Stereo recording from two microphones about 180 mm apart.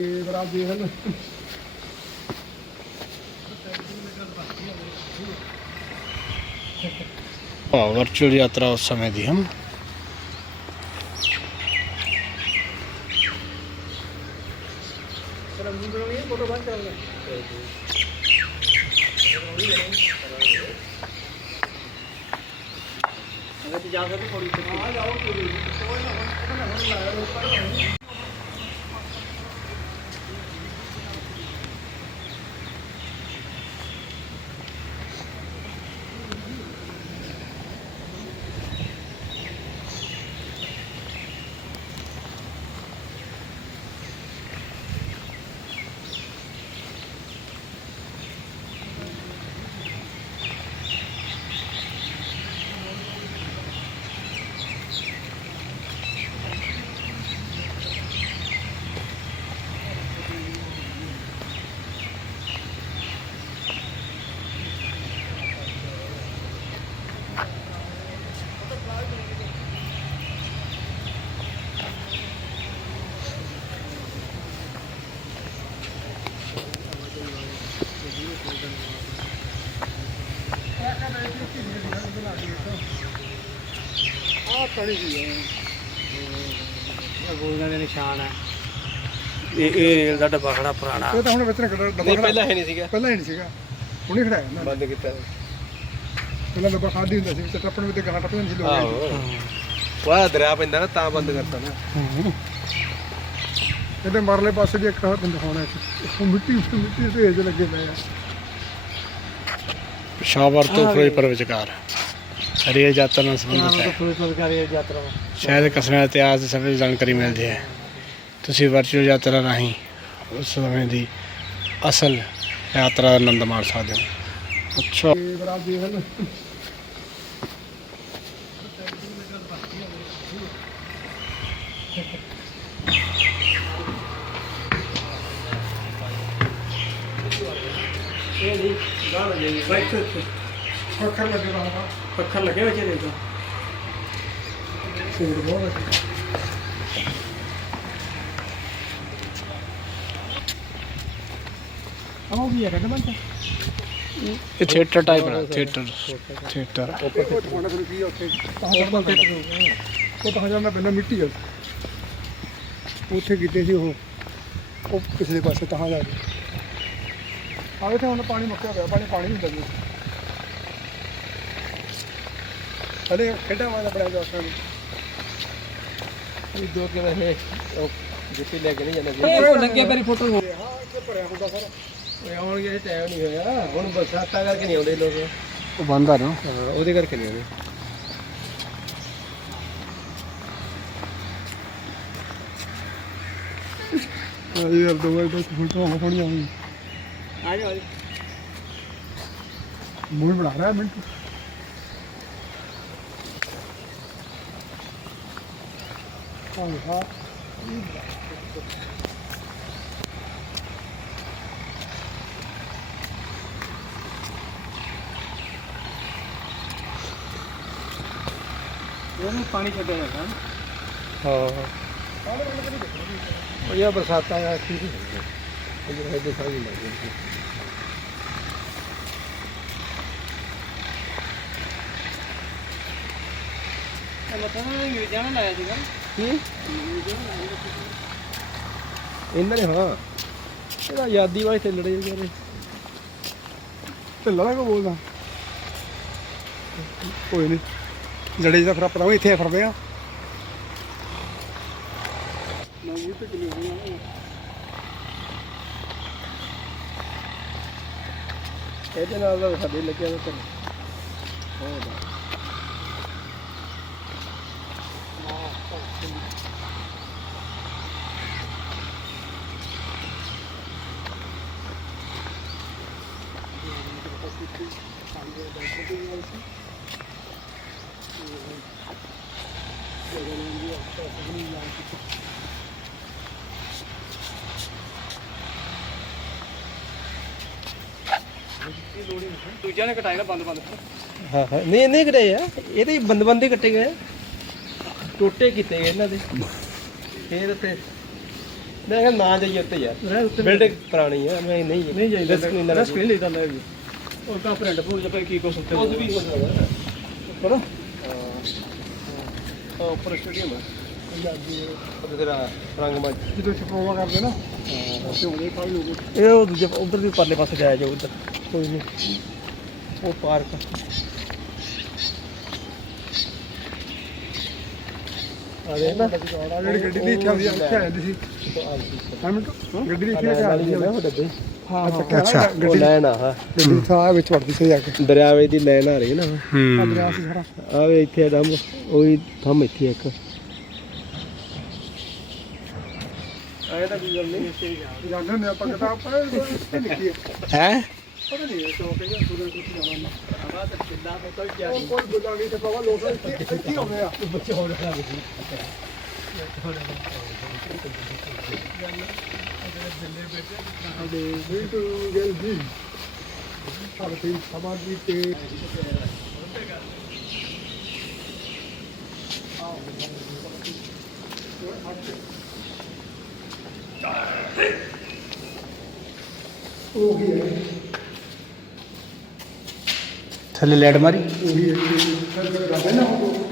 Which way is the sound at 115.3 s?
Centre (ahead or behind).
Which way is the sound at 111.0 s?
Centre (ahead or behind).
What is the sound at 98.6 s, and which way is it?
Speech, 40° right (ahead or behind).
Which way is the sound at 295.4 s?
35° left (ahead or behind).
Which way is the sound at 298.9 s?
40° left (ahead or behind).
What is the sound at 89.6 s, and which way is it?
Speech, 35° right (ahead or behind).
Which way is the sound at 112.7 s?
Centre (ahead or behind).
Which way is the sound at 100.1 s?
25° right (ahead or behind).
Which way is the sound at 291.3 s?
35° left (ahead or behind).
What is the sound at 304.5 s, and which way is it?
Speech, 35° left (ahead or behind).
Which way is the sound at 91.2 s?
40° right (ahead or behind).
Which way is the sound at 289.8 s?
35° right (ahead or behind).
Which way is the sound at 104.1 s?
15° right (ahead or behind).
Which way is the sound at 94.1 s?
50° right (ahead or behind).